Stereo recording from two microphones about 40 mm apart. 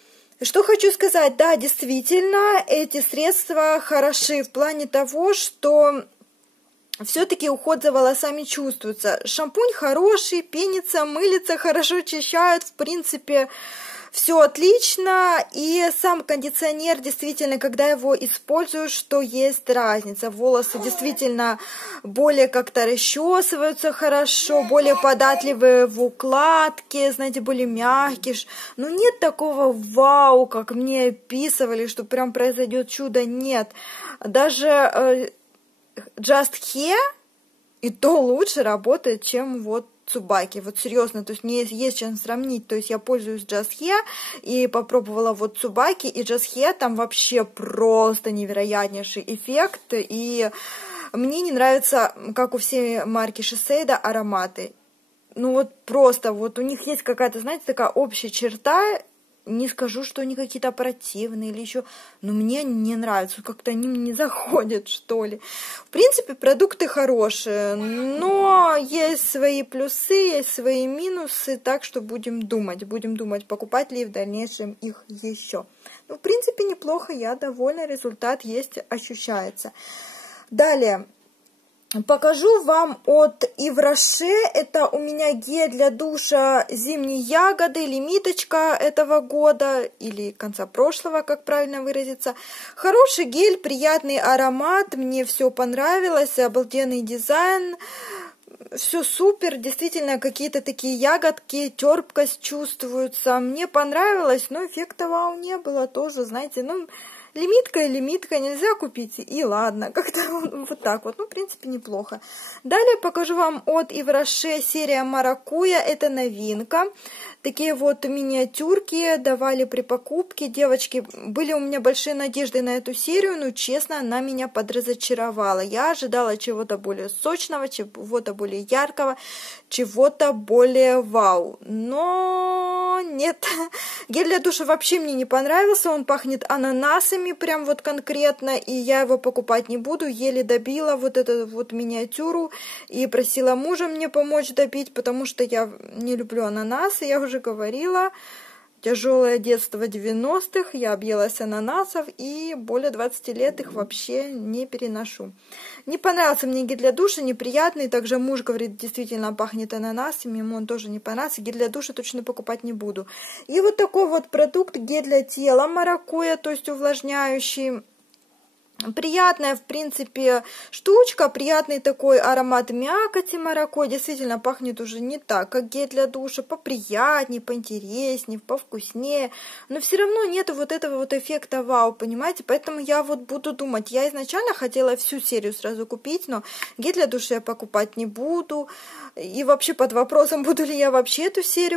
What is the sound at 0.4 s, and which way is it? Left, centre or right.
Speech, centre.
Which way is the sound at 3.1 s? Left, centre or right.
Centre.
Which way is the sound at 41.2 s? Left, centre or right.
Centre.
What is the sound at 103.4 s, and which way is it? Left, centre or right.
A woman's voice, left.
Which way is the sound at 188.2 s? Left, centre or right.
Centre.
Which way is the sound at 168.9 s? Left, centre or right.
Left.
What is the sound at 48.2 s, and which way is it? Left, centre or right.
A woman's voice, left.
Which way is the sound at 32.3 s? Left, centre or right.
Left.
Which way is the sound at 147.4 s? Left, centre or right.
Left.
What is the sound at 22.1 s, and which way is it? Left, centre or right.
A woman's voice, centre.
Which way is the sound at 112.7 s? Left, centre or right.
Left.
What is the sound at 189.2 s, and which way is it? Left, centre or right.
Speech, centre.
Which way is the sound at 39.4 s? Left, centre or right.
Left.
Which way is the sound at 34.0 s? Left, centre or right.
Left.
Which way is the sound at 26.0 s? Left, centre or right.
Centre.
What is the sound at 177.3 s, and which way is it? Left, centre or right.
Speech, centre.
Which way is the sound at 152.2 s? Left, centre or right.
Centre.